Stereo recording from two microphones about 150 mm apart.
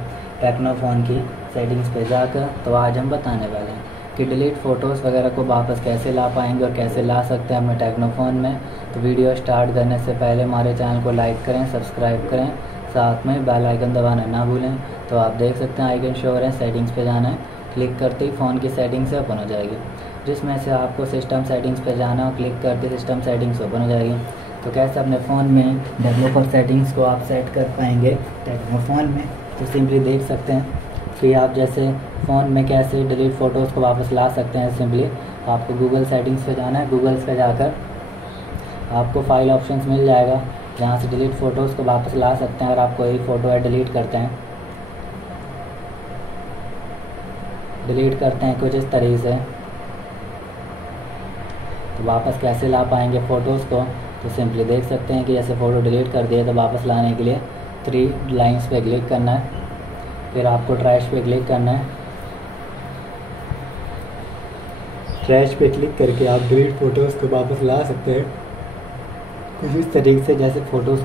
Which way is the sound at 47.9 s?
40° right (ahead or behind).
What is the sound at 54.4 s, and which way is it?
A man's voice, 45° right (ahead or behind).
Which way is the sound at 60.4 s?
40° right (ahead or behind).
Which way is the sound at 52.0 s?
40° right (ahead or behind).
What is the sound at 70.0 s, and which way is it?
A man's voice, 40° right (ahead or behind).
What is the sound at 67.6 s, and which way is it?
A man's voice, 40° right (ahead or behind).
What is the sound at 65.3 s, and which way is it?
A man's voice, 40° right (ahead or behind).